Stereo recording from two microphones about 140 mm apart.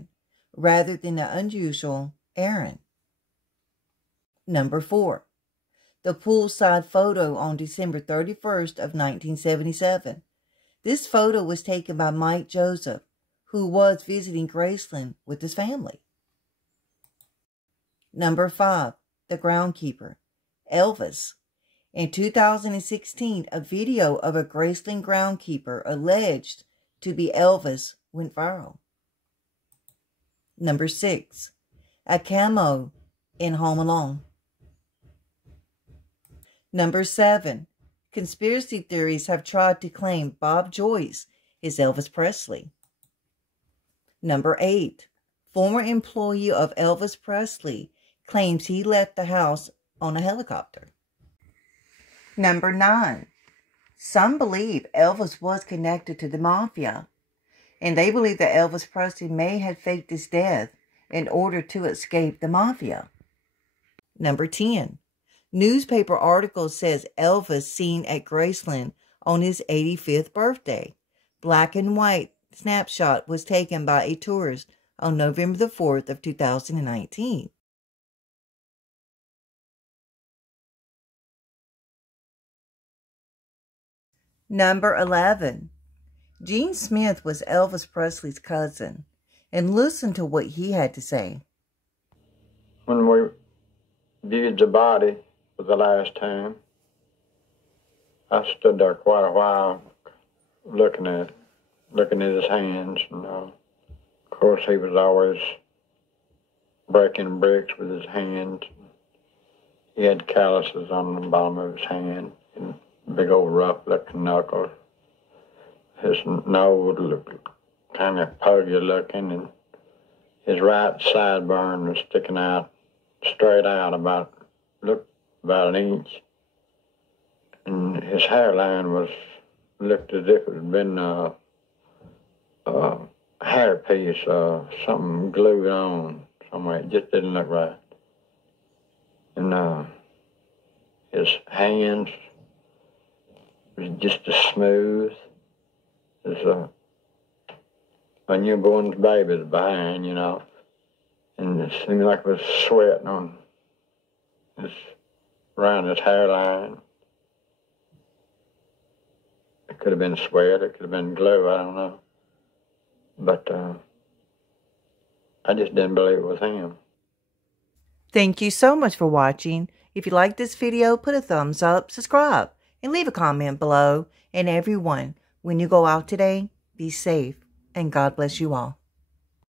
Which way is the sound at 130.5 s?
40° left (ahead or behind).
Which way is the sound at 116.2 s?
45° left (ahead or behind).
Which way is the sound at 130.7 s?
55° left (ahead or behind).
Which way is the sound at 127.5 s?
50° left (ahead or behind).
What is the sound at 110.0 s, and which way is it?
Speech, 55° left (ahead or behind).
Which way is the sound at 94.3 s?
55° left (ahead or behind).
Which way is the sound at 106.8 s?
55° left (ahead or behind).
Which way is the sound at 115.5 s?
55° left (ahead or behind).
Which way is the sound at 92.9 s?
50° left (ahead or behind).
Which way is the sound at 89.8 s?
20° left (ahead or behind).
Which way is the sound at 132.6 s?
50° left (ahead or behind).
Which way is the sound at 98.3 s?
55° left (ahead or behind).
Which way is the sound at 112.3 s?
50° left (ahead or behind).